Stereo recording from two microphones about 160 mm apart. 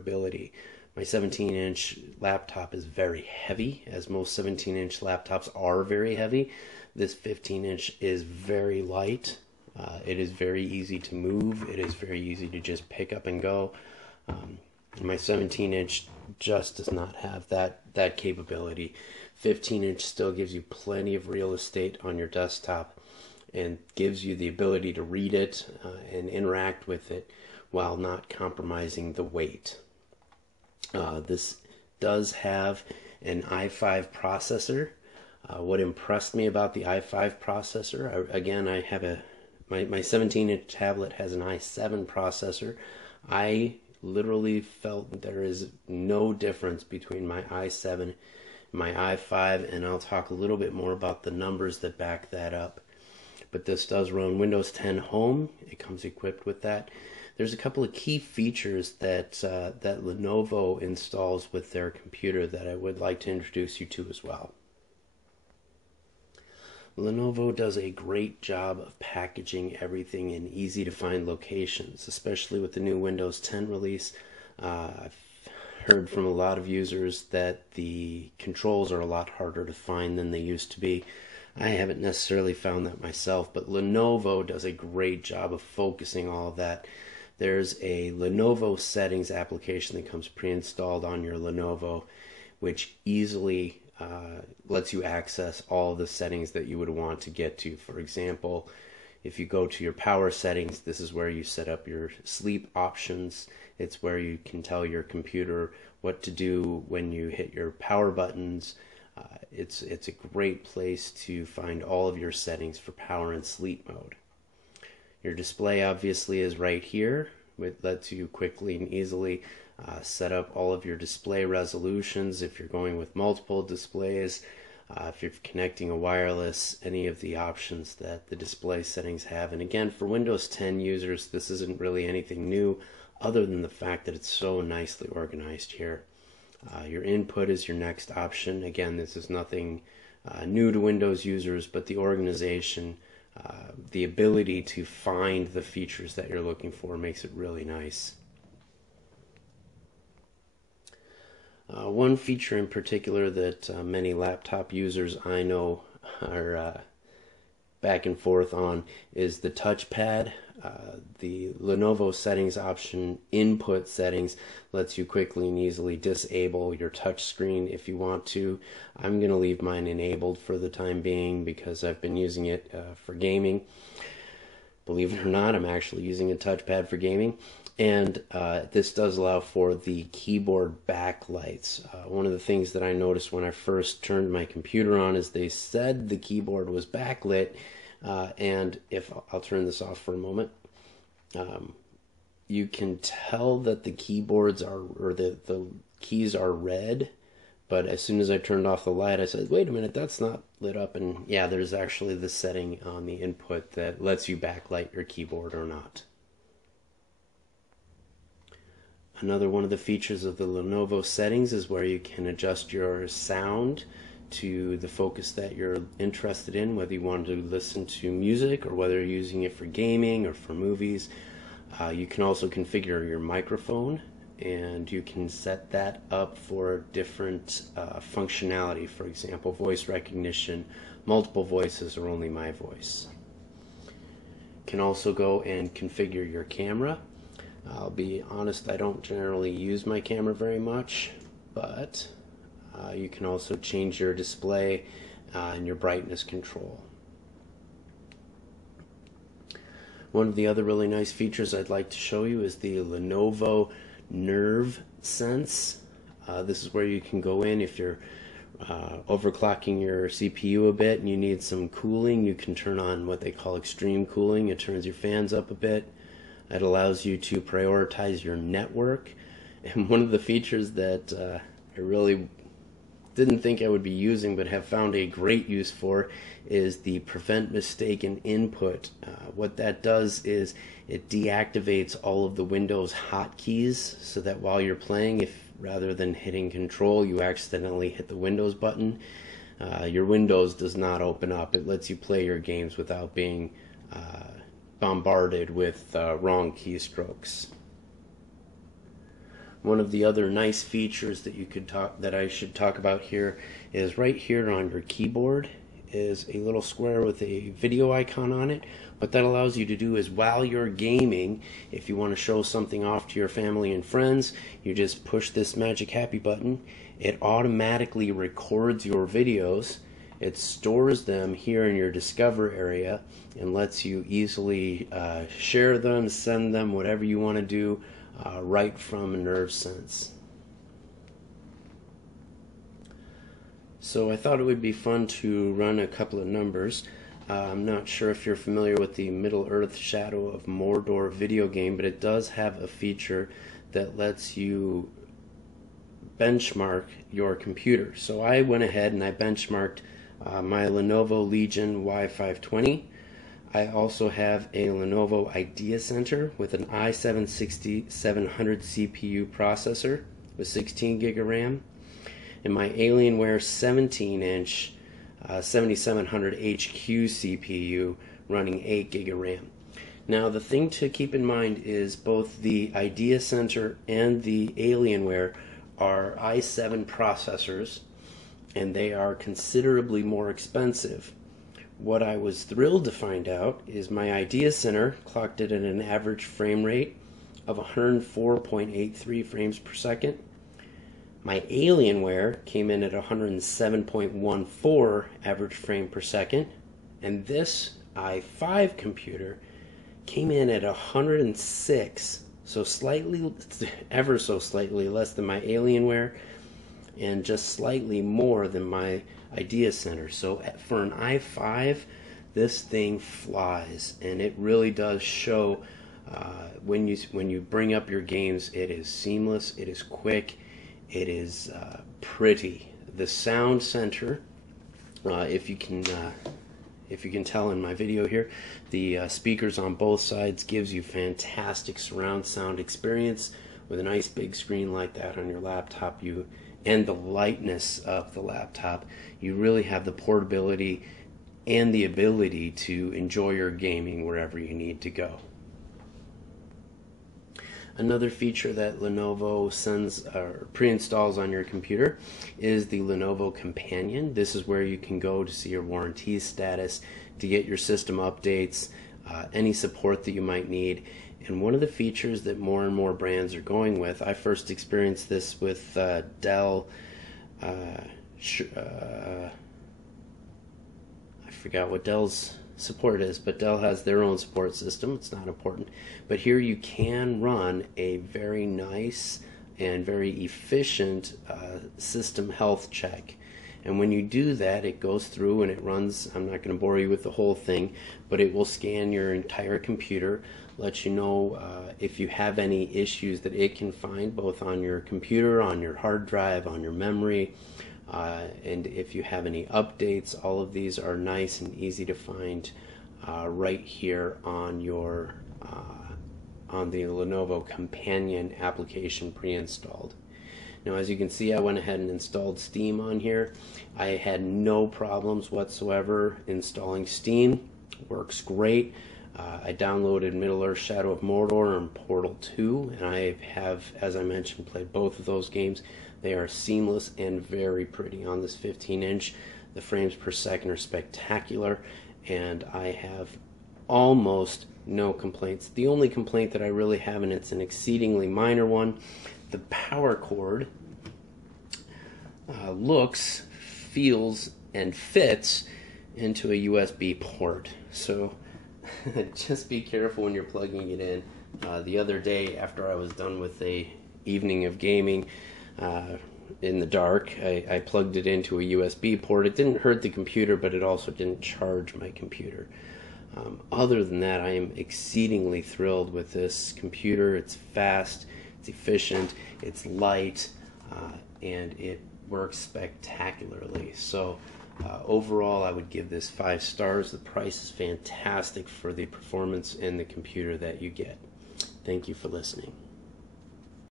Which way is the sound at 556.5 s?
35° left (ahead or behind).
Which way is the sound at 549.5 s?
65° left (ahead or behind).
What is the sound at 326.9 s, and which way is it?
Speech, 45° left (ahead or behind).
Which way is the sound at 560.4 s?
40° left (ahead or behind).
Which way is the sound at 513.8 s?
35° left (ahead or behind).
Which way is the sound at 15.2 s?
40° left (ahead or behind).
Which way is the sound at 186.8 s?
40° left (ahead or behind).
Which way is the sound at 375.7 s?
60° left (ahead or behind).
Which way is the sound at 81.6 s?
65° left (ahead or behind).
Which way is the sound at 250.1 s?
30° left (ahead or behind).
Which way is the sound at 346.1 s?
50° left (ahead or behind).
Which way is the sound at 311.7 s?
45° left (ahead or behind).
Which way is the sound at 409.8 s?
65° left (ahead or behind).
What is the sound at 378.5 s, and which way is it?
Speech, 40° left (ahead or behind).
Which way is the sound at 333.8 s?
65° left (ahead or behind).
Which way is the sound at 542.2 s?
60° left (ahead or behind).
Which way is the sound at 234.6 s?
55° left (ahead or behind).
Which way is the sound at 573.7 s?
45° left (ahead or behind).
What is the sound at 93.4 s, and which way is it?
Speech, 50° left (ahead or behind).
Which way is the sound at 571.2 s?
60° left (ahead or behind).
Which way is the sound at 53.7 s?
55° left (ahead or behind).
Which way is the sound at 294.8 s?
50° left (ahead or behind).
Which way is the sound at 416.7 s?
60° left (ahead or behind).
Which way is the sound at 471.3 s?
55° left (ahead or behind).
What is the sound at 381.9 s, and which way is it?
Speech, 50° left (ahead or behind).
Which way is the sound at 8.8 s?
45° left (ahead or behind).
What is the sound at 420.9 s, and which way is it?
Speech, 50° left (ahead or behind).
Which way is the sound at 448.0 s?
50° left (ahead or behind).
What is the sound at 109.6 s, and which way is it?
Speech, 50° left (ahead or behind).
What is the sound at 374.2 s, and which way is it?
Speech, 55° left (ahead or behind).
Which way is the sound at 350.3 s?
65° left (ahead or behind).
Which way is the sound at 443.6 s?
65° left (ahead or behind).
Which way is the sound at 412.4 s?
45° left (ahead or behind).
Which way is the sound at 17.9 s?
45° left (ahead or behind).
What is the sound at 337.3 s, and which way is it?
Speech, 60° left (ahead or behind).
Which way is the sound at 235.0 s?
65° left (ahead or behind).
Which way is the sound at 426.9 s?
60° left (ahead or behind).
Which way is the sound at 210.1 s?
50° left (ahead or behind).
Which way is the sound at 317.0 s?
40° left (ahead or behind).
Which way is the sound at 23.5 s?
35° left (ahead or behind).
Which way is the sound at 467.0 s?
60° left (ahead or behind).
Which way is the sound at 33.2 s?
60° left (ahead or behind).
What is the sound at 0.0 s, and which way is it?
Speech, 55° left (ahead or behind).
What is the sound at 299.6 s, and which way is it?
Speech, 20° left (ahead or behind).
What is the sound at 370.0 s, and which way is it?
Speech, 45° left (ahead or behind).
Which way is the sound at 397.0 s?
40° left (ahead or behind).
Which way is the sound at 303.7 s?
60° left (ahead or behind).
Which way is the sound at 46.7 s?
40° left (ahead or behind).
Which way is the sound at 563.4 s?
45° left (ahead or behind).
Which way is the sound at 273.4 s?
55° left (ahead or behind).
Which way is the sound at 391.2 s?
40° left (ahead or behind).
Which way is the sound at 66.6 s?
40° left (ahead or behind).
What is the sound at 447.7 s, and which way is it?
Speech, 30° left (ahead or behind).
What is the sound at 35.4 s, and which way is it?
Speech, 40° left (ahead or behind).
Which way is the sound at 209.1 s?
45° left (ahead or behind).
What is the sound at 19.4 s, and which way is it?
Speech, 30° left (ahead or behind).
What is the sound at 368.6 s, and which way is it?
Speech, 55° left (ahead or behind).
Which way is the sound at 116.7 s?
55° left (ahead or behind).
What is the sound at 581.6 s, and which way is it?
Speech, 35° left (ahead or behind).